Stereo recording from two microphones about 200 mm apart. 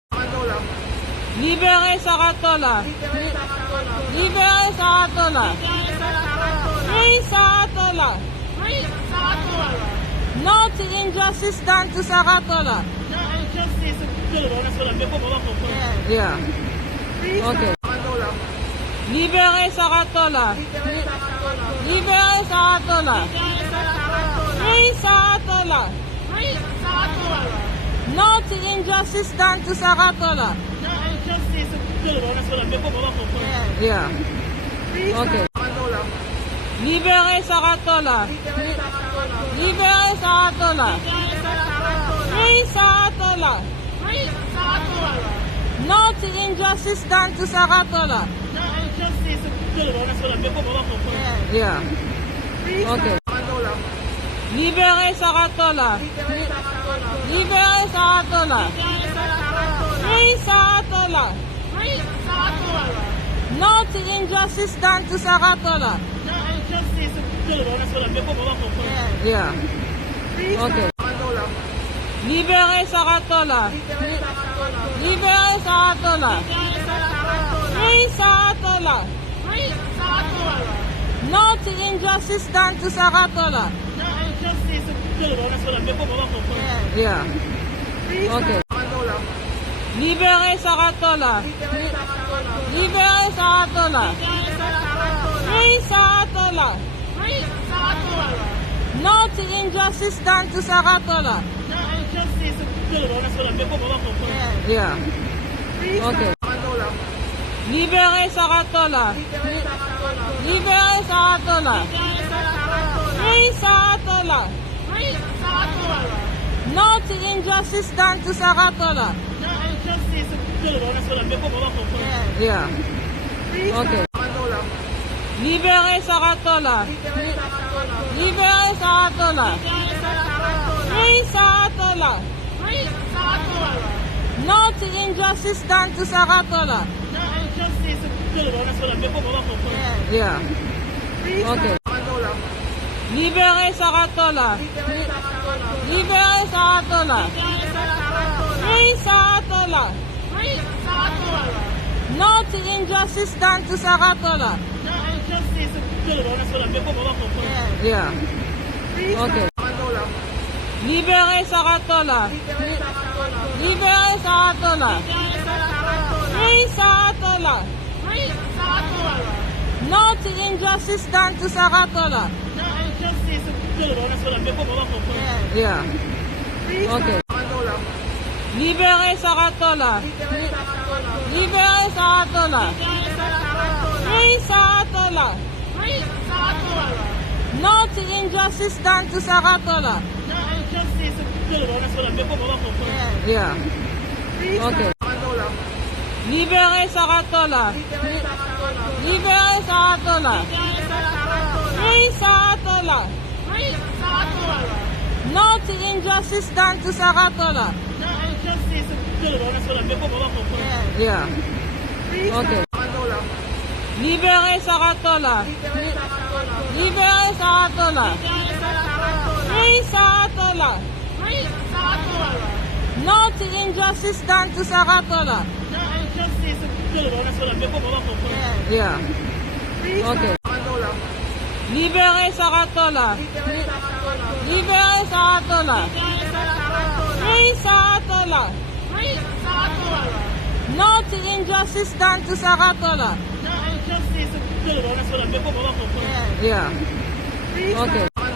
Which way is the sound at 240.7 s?
25° left (ahead or behind).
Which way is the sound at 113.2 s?
30° left (ahead or behind).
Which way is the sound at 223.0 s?
25° left (ahead or behind).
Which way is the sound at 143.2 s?
25° left (ahead or behind).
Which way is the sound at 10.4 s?
25° left (ahead or behind).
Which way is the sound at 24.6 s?
30° left (ahead or behind).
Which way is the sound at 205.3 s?
25° left (ahead or behind).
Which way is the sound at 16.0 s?
15° left (ahead or behind).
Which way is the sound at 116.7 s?
25° left (ahead or behind).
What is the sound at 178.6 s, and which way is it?
Speech, 30° left (ahead or behind).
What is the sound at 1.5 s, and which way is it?
Speech, 30° left (ahead or behind).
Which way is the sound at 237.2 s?
30° left (ahead or behind).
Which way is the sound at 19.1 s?
25° left (ahead or behind).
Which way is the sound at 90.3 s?
30° left (ahead or behind).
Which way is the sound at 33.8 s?
15° left (ahead or behind).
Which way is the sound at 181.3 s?
25° left (ahead or behind).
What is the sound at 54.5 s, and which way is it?
Speech, 25° left (ahead or behind).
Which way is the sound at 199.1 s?
25° left (ahead or behind).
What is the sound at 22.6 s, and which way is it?
Vehicle, 25° left (ahead or behind).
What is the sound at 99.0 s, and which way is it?
Speech, 25° left (ahead or behind).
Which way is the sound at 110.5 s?
25° left (ahead or behind).